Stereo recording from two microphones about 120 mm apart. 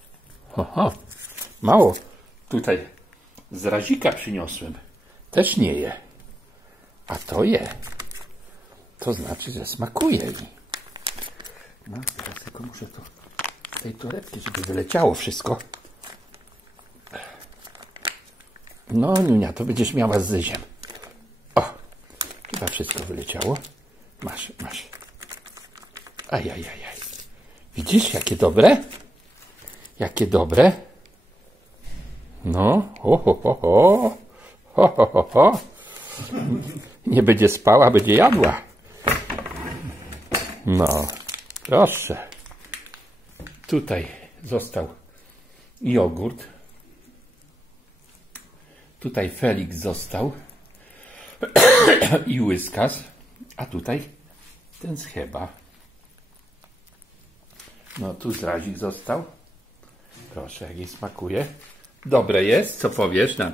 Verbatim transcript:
Oho, mało. Tutaj z razika przyniosłem. Też nie je. A to je. To znaczy, że smakuje mi. No, teraz tylko muszę to z tej torebki, żeby wyleciało wszystko. No, Niunia, to będziesz miała z zyziem. O, chyba wszystko wyleciało. Masz, masz. Ajajajaj. Widzisz, jakie dobre? Jakie dobre? No, ho, ho, ho, ho. Ho, ho, ho, ho. Nie będzie spała, będzie jadła. No, proszę. Tutaj został jogurt. Tutaj Felix został. I Whiskas. A tutaj ten scheba. No, tu zrazik został. Proszę, jak jej smakuje. Dobre jest, co powiesz na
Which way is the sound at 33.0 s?
15° right (ahead or behind).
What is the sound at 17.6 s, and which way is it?
Crumpling, 35° right (ahead or behind).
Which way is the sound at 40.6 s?
25° right (ahead or behind).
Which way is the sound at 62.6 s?
10° left (ahead or behind).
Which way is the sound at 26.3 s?
Centre (ahead or behind).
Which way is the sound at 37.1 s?
15° right (ahead or behind).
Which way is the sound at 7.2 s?
15° right (ahead or behind).